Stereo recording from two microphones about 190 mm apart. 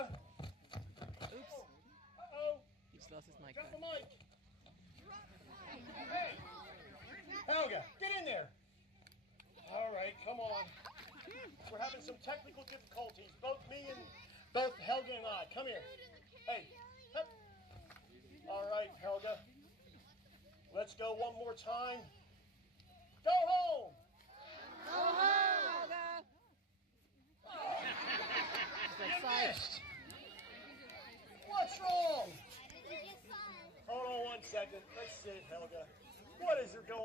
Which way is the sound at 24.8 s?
40° right (ahead or behind).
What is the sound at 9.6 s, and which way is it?
Children playing, 30° left (ahead or behind).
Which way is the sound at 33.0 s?
25° left (ahead or behind).